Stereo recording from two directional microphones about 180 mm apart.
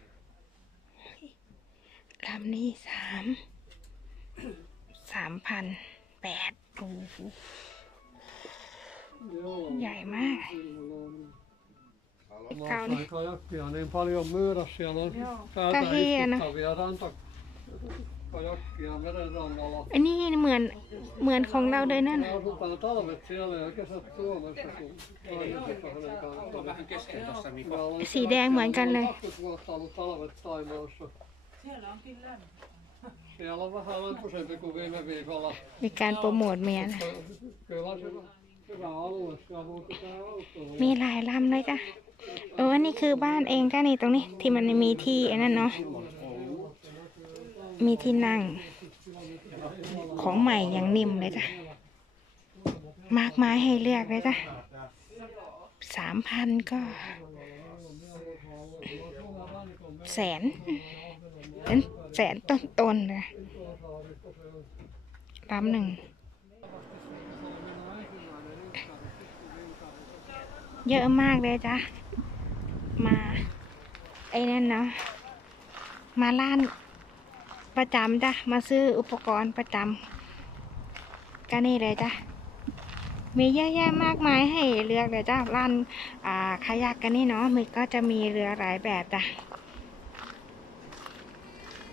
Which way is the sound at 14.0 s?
5° left (ahead or behind).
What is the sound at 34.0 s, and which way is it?
A man's voice, 45° right (ahead or behind).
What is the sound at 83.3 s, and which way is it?
Speech, centre (ahead or behind).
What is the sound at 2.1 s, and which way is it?
Speech, 5° left (ahead or behind).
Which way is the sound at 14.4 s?
20° left (ahead or behind).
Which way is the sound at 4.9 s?
5° right (ahead or behind).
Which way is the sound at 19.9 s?
5° right (ahead or behind).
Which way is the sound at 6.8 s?
5° right (ahead or behind).